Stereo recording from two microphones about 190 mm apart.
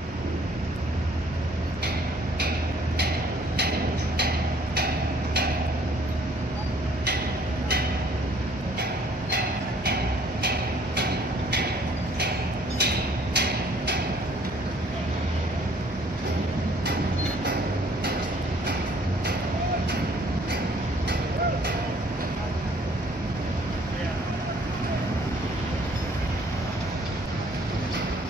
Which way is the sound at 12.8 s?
65° right (ahead or behind).